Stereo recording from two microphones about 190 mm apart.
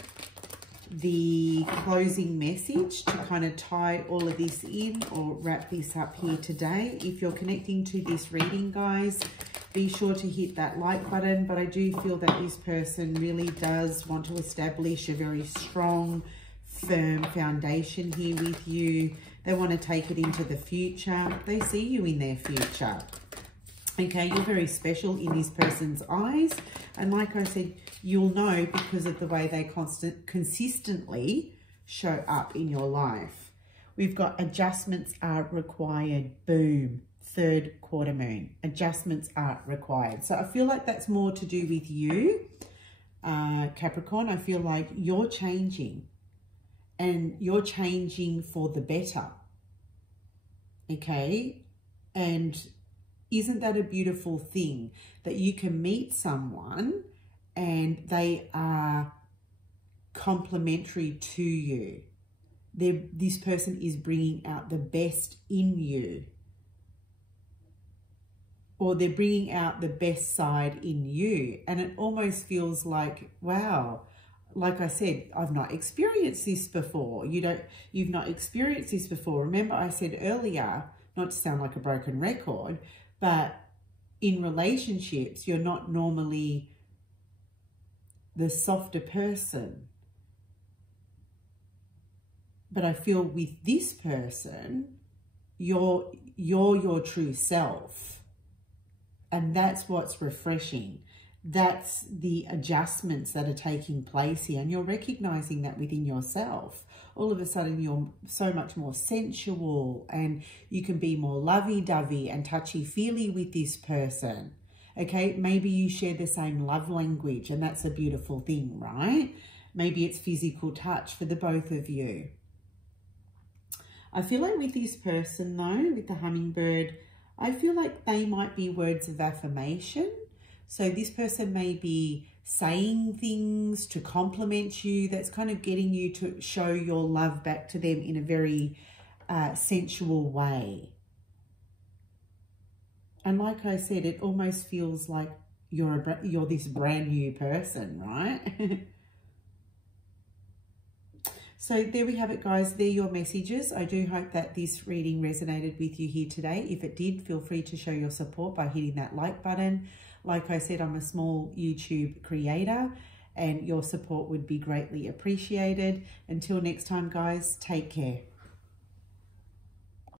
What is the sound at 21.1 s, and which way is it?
Speech, 40° right (ahead or behind).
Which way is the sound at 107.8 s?
30° right (ahead or behind).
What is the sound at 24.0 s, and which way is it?
A woman's voice, 30° right (ahead or behind).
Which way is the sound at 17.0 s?
35° right (ahead or behind).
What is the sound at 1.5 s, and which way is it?
Speech, 35° right (ahead or behind).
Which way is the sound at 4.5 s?
25° right (ahead or behind).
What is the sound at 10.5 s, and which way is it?
Speech, 40° right (ahead or behind).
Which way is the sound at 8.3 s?
35° right (ahead or behind).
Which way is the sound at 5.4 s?
40° right (ahead or behind).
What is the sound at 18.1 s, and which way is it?
Speech, 25° right (ahead or behind).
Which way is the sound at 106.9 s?
30° right (ahead or behind).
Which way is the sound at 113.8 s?
30° right (ahead or behind).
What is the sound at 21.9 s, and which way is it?
A woman's voice, 35° right (ahead or behind).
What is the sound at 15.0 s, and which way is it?
Speech, 35° right (ahead or behind).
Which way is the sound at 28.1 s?
35° right (ahead or behind).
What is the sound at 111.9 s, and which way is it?
Speech, 40° right (ahead or behind).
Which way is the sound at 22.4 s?
25° right (ahead or behind).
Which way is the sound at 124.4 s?
25° left (ahead or behind).